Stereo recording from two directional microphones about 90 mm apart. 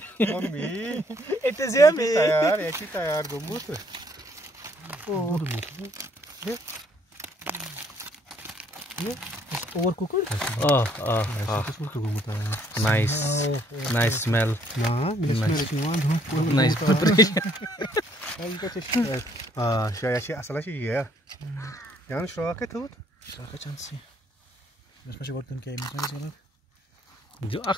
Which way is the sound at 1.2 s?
30° left (ahead or behind).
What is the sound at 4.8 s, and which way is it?
Speech, 20° right (ahead or behind).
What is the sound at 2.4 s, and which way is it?
Speech, 25° left (ahead or behind).